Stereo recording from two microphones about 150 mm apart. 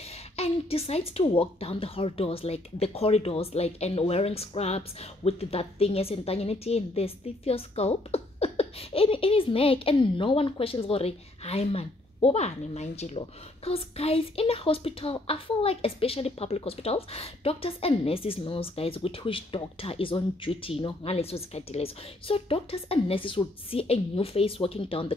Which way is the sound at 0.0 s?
45° left (ahead or behind).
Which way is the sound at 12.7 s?
45° left (ahead or behind).